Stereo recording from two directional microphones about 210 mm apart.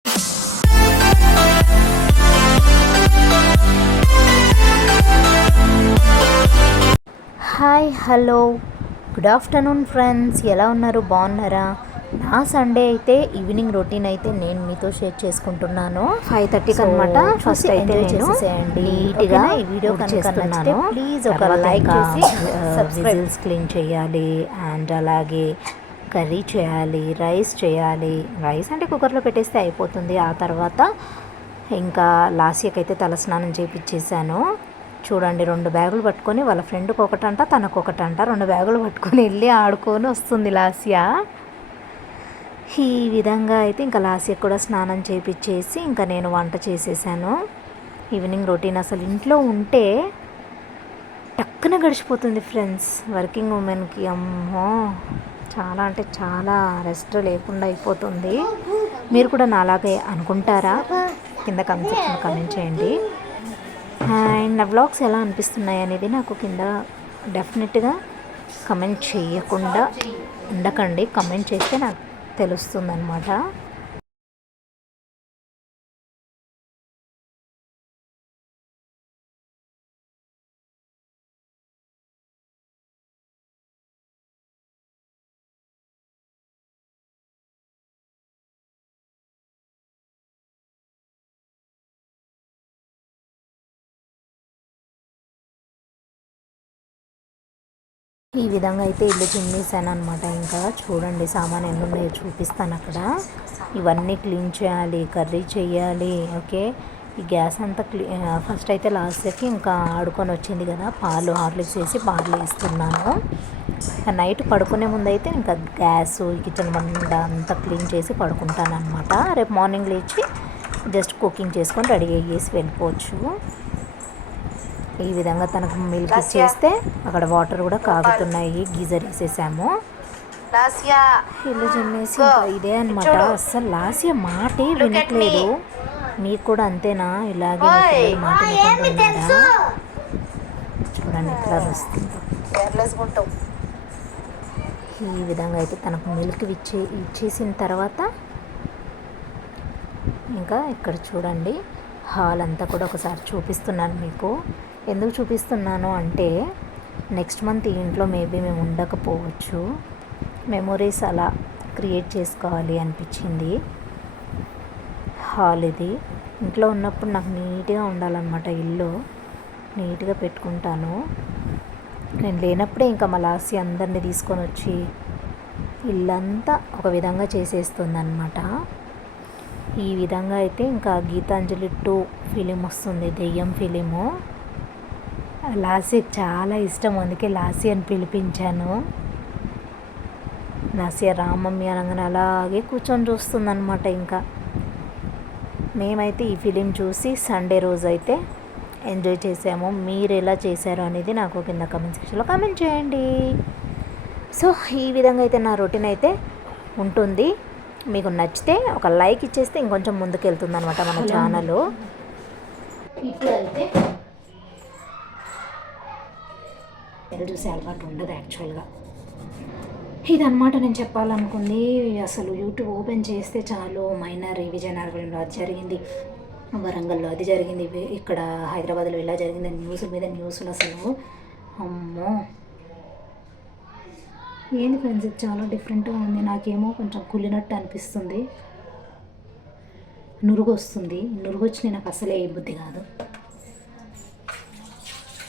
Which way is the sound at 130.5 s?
45° left (ahead or behind).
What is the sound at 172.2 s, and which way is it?
A woman's voice, 10° left (ahead or behind).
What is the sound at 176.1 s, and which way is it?
A woman's voice, 15° left (ahead or behind).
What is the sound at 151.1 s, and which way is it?
Speech, 30° left (ahead or behind).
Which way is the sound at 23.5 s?
35° left (ahead or behind).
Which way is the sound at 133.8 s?
10° left (ahead or behind).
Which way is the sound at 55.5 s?
15° left (ahead or behind).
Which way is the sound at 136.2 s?
10° left (ahead or behind).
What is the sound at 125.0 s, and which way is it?
A woman's voice, 10° left (ahead or behind).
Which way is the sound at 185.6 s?
10° left (ahead or behind).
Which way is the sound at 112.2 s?
45° left (ahead or behind).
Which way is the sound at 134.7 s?
45° left (ahead or behind).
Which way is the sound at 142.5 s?
45° left (ahead or behind).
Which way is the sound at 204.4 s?
15° left (ahead or behind).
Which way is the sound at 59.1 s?
5° left (ahead or behind).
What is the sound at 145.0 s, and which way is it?
Speech, 15° left (ahead or behind).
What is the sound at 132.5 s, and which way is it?
A woman's voice, 10° left (ahead or behind).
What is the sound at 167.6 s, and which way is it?
A woman's voice, 10° left (ahead or behind).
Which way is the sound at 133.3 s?
10° left (ahead or behind).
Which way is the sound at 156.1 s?
15° left (ahead or behind).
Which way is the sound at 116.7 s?
45° left (ahead or behind).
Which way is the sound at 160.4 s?
10° left (ahead or behind).